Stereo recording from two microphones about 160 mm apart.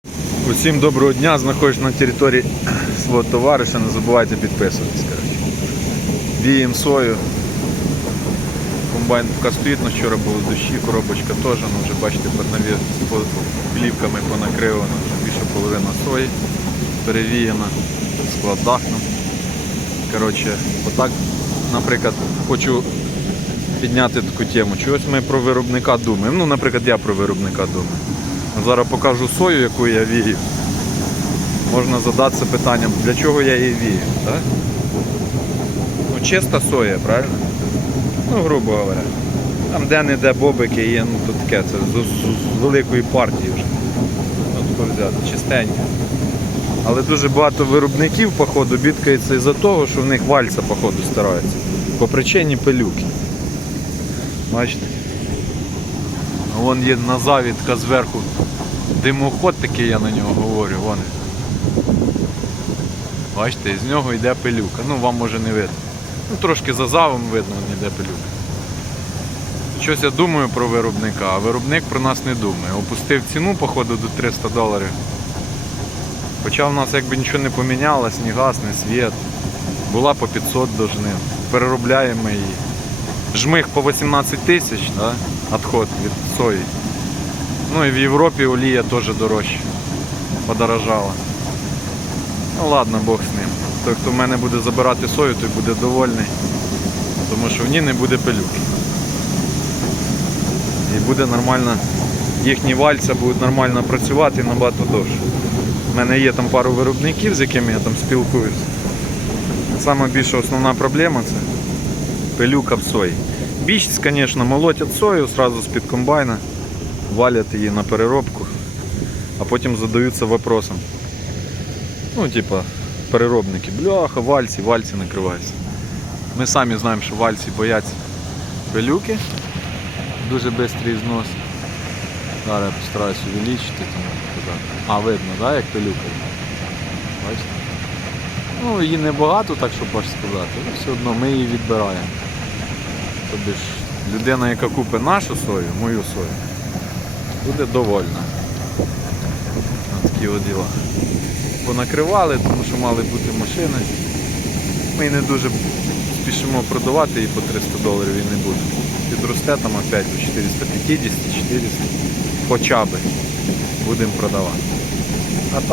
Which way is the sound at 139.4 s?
15° left (ahead or behind).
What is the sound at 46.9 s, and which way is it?
Speech, 15° left (ahead or behind).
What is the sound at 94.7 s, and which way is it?
Speech, 5° left (ahead or behind).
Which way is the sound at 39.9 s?
5° left (ahead or behind).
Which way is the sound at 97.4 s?
5° left (ahead or behind).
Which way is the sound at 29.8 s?
10° left (ahead or behind).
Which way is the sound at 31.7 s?
10° left (ahead or behind).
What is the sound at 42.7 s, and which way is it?
Speech, 5° left (ahead or behind).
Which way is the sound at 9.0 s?
5° left (ahead or behind).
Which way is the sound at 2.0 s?
20° left (ahead or behind).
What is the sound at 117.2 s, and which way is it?
Speech, 25° left (ahead or behind).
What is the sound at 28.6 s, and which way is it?
Speech, 10° left (ahead or behind).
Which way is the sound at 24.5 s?
25° left (ahead or behind).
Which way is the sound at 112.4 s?
15° left (ahead or behind).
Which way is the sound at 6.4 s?
20° left (ahead or behind).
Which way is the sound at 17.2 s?
5° left (ahead or behind).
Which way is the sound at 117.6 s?
10° left (ahead or behind).